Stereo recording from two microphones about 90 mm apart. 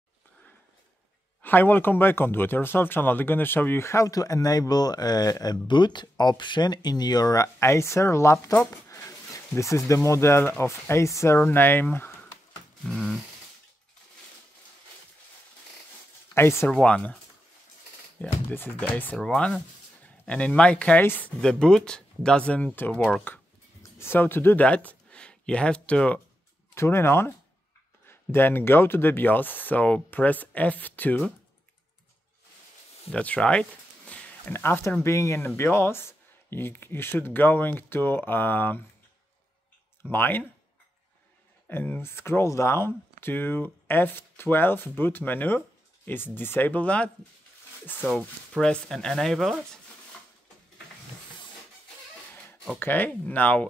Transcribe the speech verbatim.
Hi, welcome back on Do It Yourself channel. I'm going to show you how to enable a, a boot option in your Acer laptop. This is the model of Acer name hmm, Acer one. Yeah, this is the Acer one. And in my case, the boot doesn't work. So to do that, you have to turn it on, then go to the BIOS, so press F two. That's right. And after being in the BIOS, you, you should going to uh, Mine and scroll down to F twelve boot menu. Is disable that. So press and enable it. Okay, now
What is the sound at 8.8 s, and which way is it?
Dog, 35° left (ahead or behind).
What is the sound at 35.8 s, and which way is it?
Speech, 25° left (ahead or behind).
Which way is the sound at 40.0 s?
25° left (ahead or behind).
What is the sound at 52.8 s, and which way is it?
Speech, 20° left (ahead or behind).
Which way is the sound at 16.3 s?
30° left (ahead or behind).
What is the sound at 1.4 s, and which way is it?
Speech, 20° left (ahead or behind).